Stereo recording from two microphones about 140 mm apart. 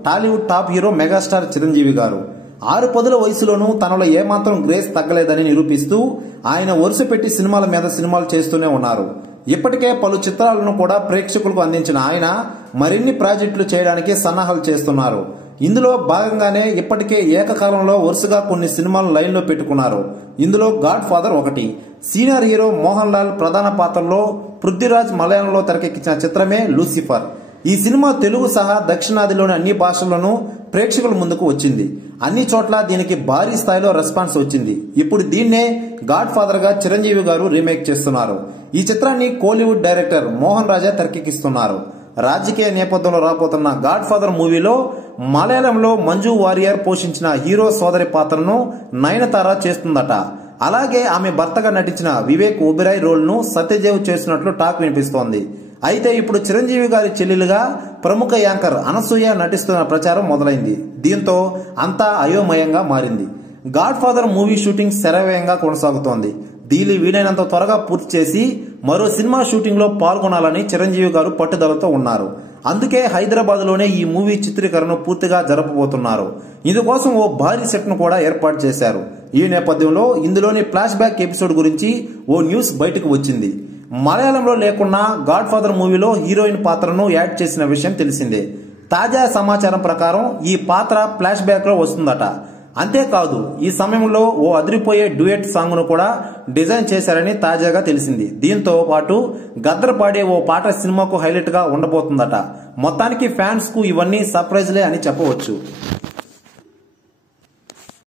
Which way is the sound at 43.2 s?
25° right (ahead or behind).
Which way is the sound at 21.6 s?
30° right (ahead or behind).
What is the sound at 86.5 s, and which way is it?
A man's voice, 20° right (ahead or behind).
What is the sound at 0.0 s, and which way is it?
A man's voice, 25° right (ahead or behind).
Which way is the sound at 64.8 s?
20° right (ahead or behind).